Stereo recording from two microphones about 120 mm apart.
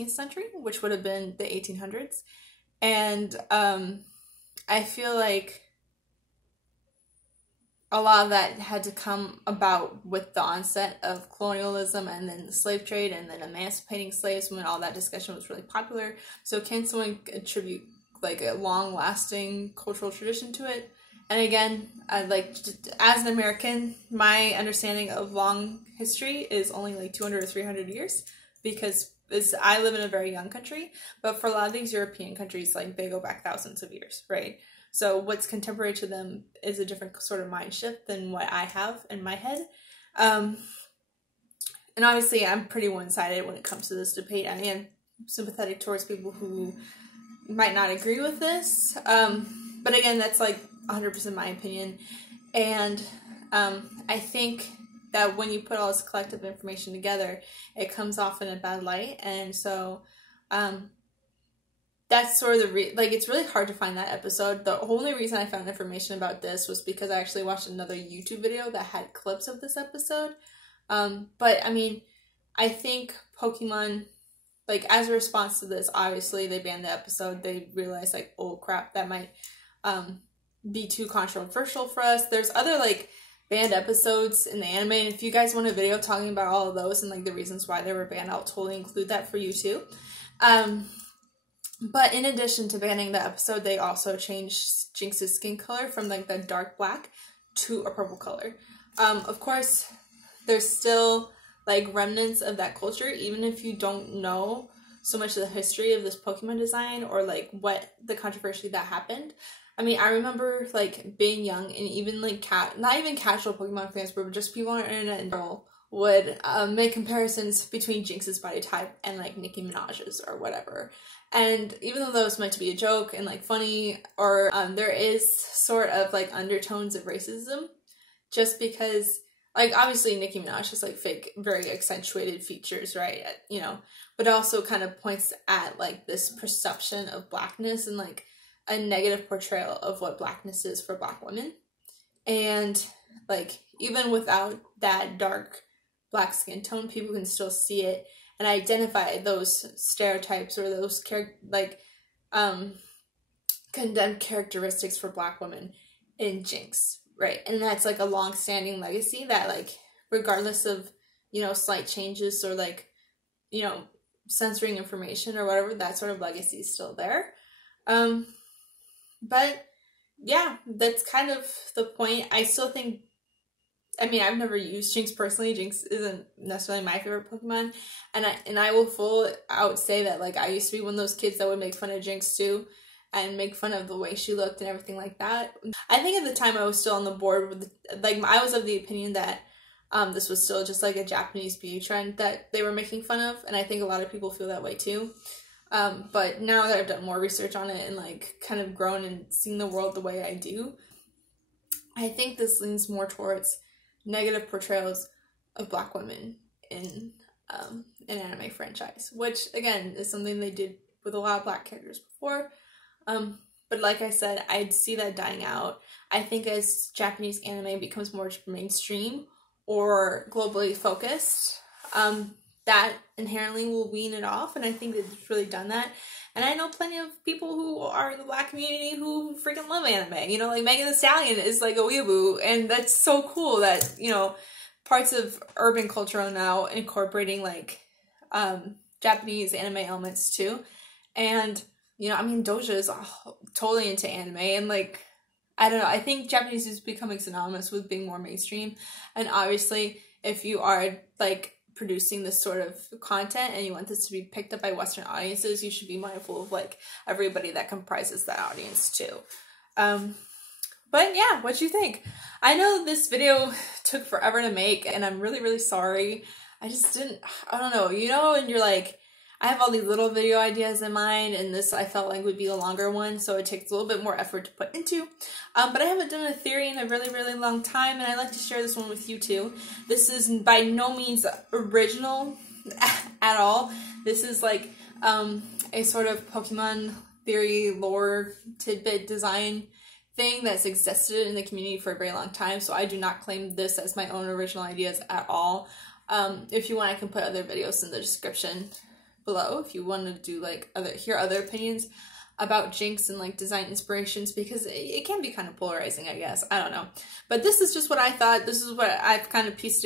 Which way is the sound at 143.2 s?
30° right (ahead or behind).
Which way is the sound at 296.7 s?
40° right (ahead or behind).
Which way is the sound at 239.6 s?
25° right (ahead or behind).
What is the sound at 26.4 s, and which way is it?
Speech, 20° right (ahead or behind).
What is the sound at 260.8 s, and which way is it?
Speech, 25° right (ahead or behind).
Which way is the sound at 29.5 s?
25° right (ahead or behind).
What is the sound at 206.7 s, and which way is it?
Burping, 30° right (ahead or behind).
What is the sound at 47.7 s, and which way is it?
Speech, 35° right (ahead or behind).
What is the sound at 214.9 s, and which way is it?
A woman's voice, 30° right (ahead or behind).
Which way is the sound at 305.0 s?
25° right (ahead or behind).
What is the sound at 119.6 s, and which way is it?
A woman's voice, 40° right (ahead or behind).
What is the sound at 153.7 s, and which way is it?
A woman's voice, 40° right (ahead or behind).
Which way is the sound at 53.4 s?
20° right (ahead or behind).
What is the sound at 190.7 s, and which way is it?
Speech, 30° right (ahead or behind).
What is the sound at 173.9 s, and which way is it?
Speech, 35° right (ahead or behind).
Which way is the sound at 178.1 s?
30° right (ahead or behind).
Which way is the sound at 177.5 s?
50° right (ahead or behind).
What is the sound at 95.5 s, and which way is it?
A woman's voice, 30° right (ahead or behind).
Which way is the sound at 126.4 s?
35° right (ahead or behind).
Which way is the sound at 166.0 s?
45° right (ahead or behind).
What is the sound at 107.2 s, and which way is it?
A woman's voice, 35° right (ahead or behind).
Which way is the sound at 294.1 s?
30° right (ahead or behind).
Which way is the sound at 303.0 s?
15° right (ahead or behind).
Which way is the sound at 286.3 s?
15° right (ahead or behind).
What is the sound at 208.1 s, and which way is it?
Speech, 25° right (ahead or behind).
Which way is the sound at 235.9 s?
15° right (ahead or behind).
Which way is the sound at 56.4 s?
30° right (ahead or behind).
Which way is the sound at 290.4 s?
25° right (ahead or behind).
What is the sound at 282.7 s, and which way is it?
A woman's voice, 20° right (ahead or behind).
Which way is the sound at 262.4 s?
15° right (ahead or behind).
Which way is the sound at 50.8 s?
45° right (ahead or behind).